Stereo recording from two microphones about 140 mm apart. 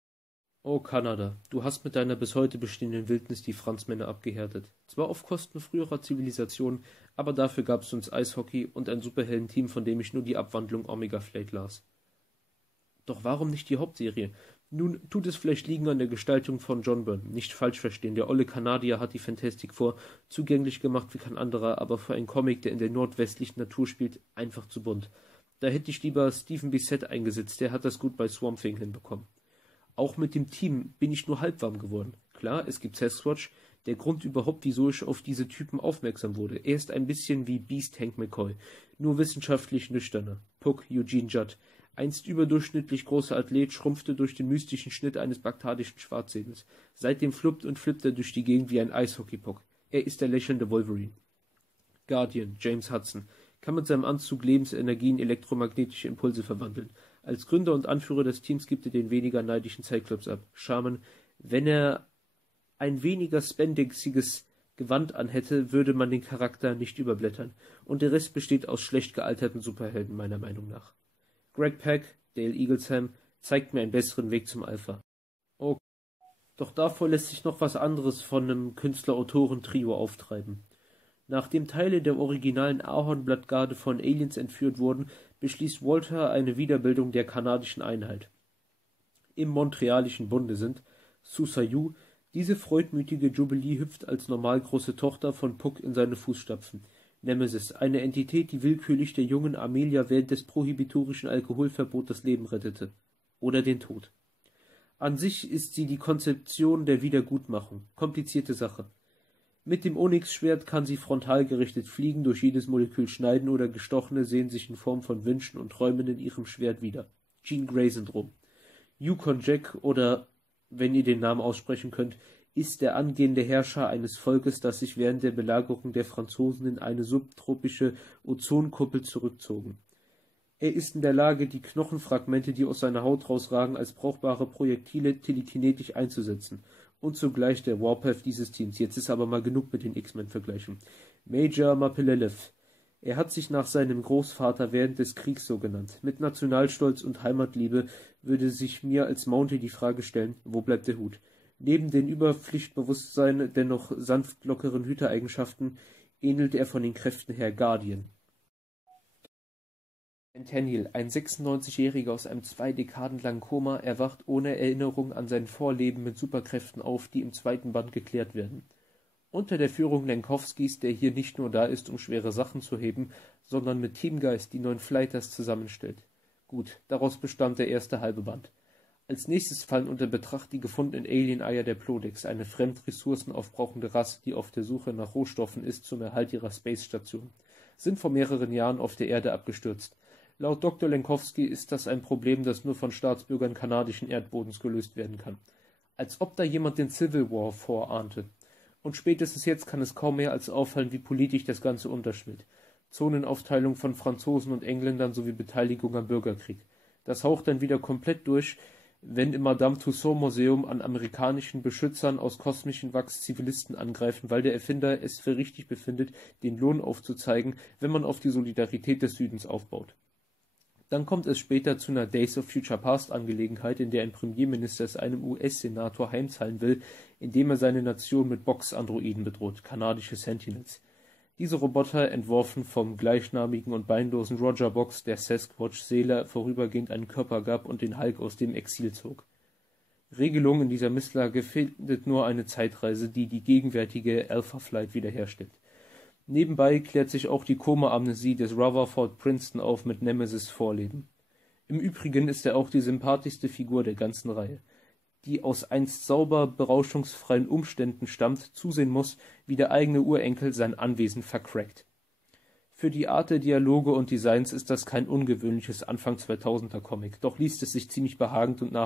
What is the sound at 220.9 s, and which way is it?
Speech, 15° left (ahead or behind).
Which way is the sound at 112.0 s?
15° right (ahead or behind).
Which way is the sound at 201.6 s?
15° left (ahead or behind).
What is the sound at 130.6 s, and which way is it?
Speech, 15° right (ahead or behind).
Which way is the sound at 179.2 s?
15° left (ahead or behind).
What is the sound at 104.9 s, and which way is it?
Speech, 15° right (ahead or behind).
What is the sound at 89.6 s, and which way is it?
Speech, 10° right (ahead or behind).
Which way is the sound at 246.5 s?
15° left (ahead or behind).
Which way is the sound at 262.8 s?
10° left (ahead or behind).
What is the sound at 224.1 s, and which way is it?
Speech, 15° left (ahead or behind).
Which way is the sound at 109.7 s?
15° right (ahead or behind).